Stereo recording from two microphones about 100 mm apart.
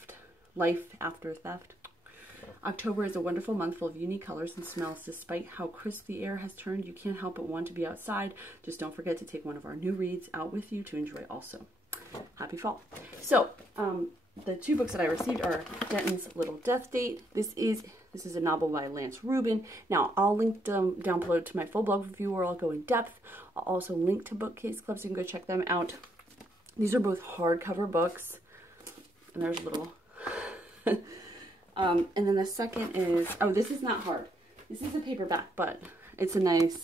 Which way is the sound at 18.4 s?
35° right (ahead or behind).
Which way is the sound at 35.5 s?
20° right (ahead or behind).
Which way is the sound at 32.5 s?
30° right (ahead or behind).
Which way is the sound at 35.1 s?
40° right (ahead or behind).